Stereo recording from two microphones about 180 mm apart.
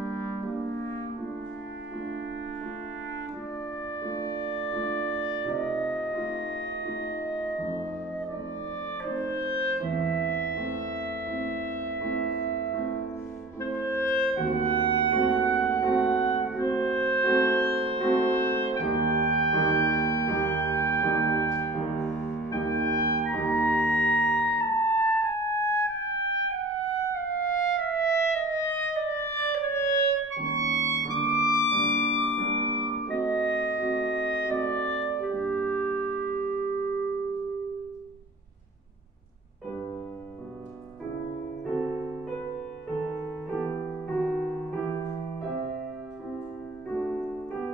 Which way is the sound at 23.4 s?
15° left (ahead or behind).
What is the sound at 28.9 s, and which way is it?
Clarinet, 15° left (ahead or behind).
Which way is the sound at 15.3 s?
10° left (ahead or behind).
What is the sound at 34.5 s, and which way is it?
Clarinet, 10° left (ahead or behind).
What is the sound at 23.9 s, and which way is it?
Clarinet, 10° left (ahead or behind).